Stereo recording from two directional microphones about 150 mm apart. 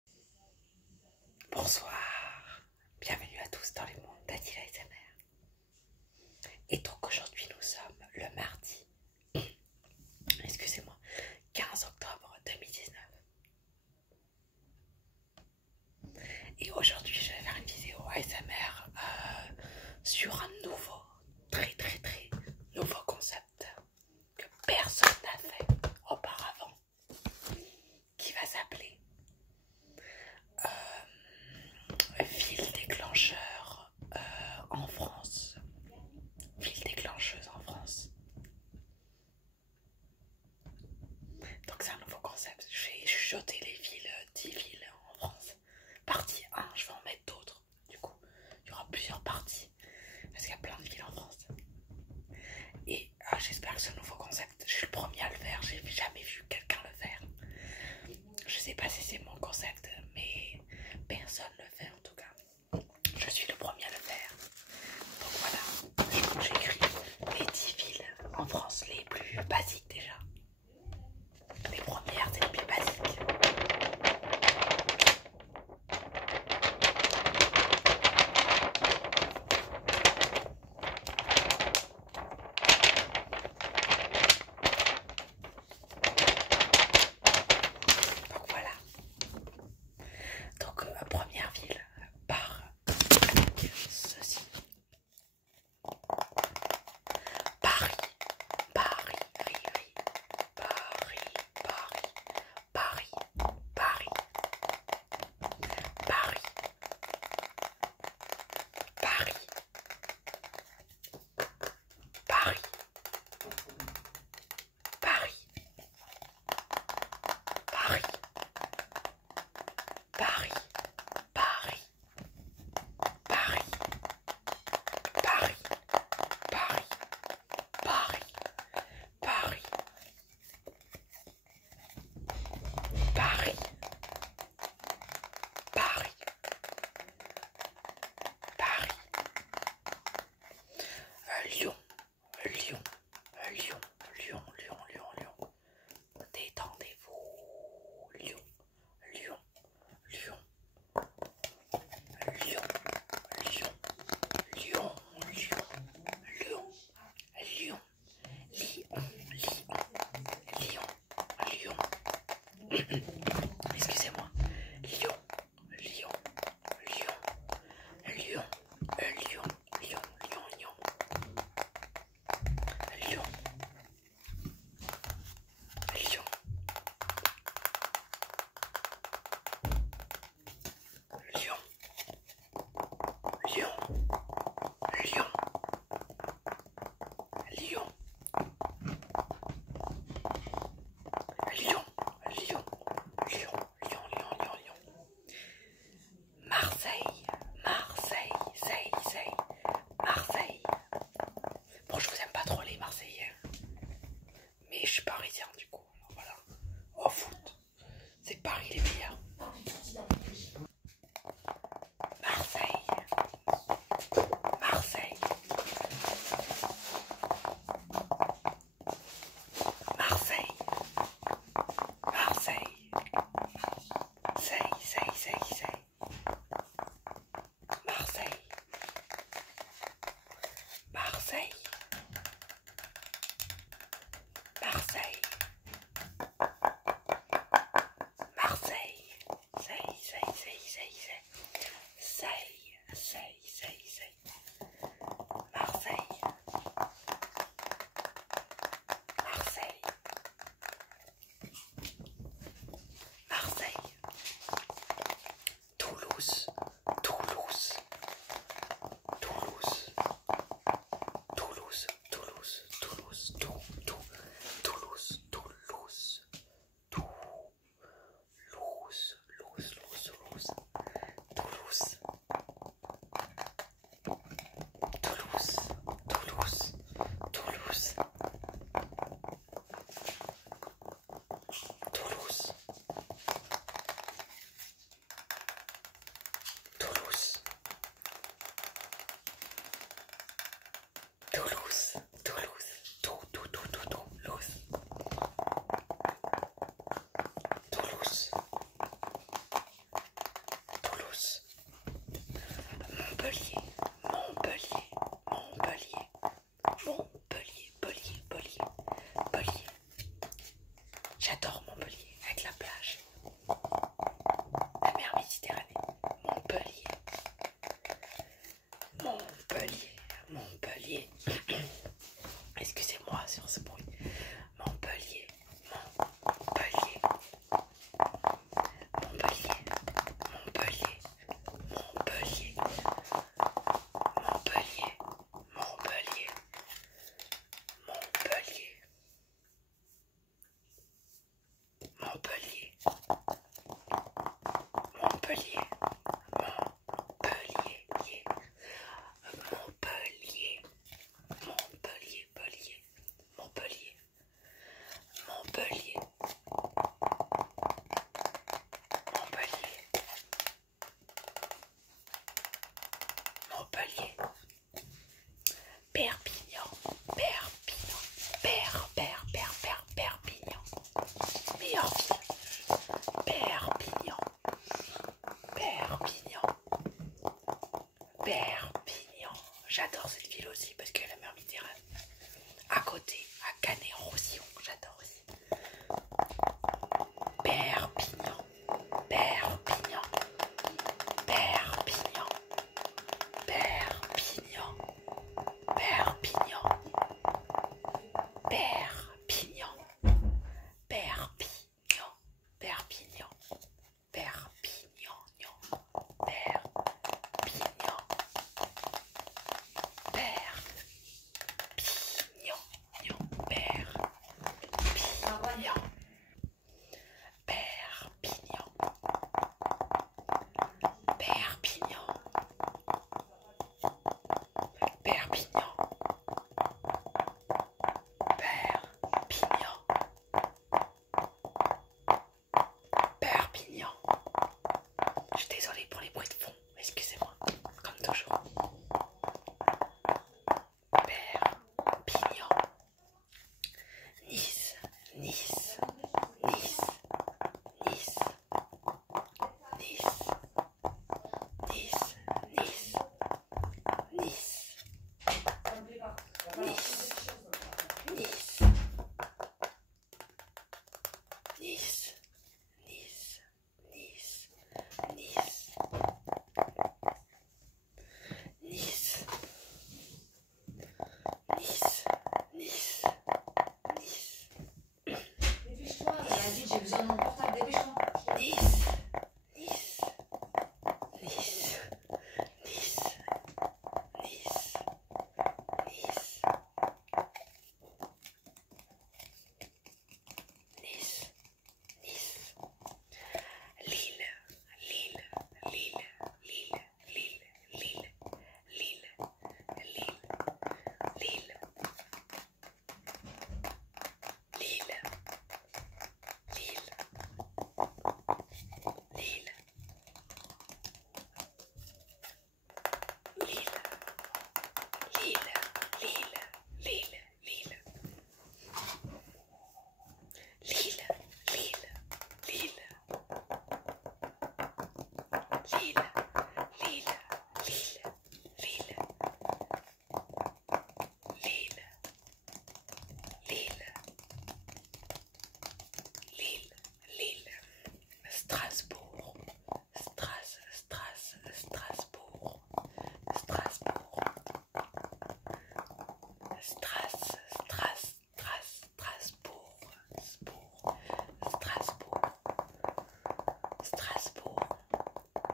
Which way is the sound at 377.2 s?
5° right (ahead or behind).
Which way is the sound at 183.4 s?
10° left (ahead or behind).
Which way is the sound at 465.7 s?
5° right (ahead or behind).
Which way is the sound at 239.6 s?
10° left (ahead or behind).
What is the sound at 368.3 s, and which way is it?
Whispering, 10° left (ahead or behind).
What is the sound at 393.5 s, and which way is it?
Whispering, 10° left (ahead or behind).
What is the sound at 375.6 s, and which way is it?
Whispering, 5° left (ahead or behind).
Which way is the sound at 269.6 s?
10° left (ahead or behind).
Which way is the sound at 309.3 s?
10° left (ahead or behind).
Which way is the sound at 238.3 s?
10° left (ahead or behind).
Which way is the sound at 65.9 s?
30° right (ahead or behind).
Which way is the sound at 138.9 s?
5° right (ahead or behind).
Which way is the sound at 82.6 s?
5° left (ahead or behind).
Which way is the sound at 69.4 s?
15° left (ahead or behind).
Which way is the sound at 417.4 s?
10° left (ahead or behind).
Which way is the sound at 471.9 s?
5° left (ahead or behind).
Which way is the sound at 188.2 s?
5° right (ahead or behind).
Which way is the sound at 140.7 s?
10° left (ahead or behind).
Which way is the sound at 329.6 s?
Centre (ahead or behind).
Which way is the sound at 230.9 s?
10° left (ahead or behind).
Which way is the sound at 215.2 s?
Centre (ahead or behind).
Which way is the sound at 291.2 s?
10° left (ahead or behind).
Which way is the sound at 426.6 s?
Centre (ahead or behind).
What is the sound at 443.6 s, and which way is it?
Whispering, 10° left (ahead or behind).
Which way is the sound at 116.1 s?
Centre (ahead or behind).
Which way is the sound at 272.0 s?
5° right (ahead or behind).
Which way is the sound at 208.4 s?
5° left (ahead or behind).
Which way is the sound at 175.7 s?
5° left (ahead or behind).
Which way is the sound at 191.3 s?
10° left (ahead or behind).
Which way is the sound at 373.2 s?
10° left (ahead or behind).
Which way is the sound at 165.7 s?
10° left (ahead or behind).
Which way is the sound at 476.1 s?
10° left (ahead or behind).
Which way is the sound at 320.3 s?
10° left (ahead or behind).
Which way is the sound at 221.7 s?
20° right (ahead or behind).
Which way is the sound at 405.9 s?
Centre (ahead or behind).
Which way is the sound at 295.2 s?
Centre (ahead or behind).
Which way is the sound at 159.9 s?
Centre (ahead or behind).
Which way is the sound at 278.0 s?
5° right (ahead or behind).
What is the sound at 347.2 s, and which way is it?
Whispering, 10° left (ahead or behind).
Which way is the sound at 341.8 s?
5° left (ahead or behind).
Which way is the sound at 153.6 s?
35° left (ahead or behind).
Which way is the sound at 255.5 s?
10° left (ahead or behind).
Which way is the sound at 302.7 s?
10° left (ahead or behind).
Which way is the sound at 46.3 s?
15° left (ahead or behind).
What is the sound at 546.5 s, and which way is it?
Whispering, 10° left (ahead or behind).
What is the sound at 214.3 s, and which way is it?
Dog, 5° left (ahead or behind).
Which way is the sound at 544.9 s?
15° left (ahead or behind).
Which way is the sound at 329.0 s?
10° left (ahead or behind).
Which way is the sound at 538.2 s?
10° left (ahead or behind).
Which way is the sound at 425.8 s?
15° right (ahead or behind).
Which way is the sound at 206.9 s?
10° left (ahead or behind).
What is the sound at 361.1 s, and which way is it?
Music, 5° left (ahead or behind).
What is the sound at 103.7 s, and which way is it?
Whispering, 10° left (ahead or behind).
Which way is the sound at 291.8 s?
10° left (ahead or behind).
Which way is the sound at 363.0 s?
Centre (ahead or behind).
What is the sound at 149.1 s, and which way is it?
Whispering, 10° left (ahead or behind).